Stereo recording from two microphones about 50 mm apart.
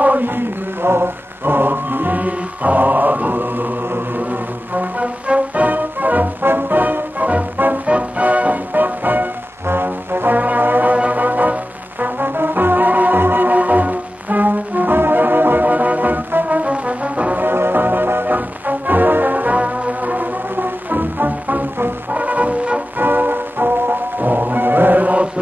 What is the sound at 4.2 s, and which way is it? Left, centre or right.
Music, right.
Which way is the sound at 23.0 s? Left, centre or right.
Right.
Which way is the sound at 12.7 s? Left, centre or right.
Right.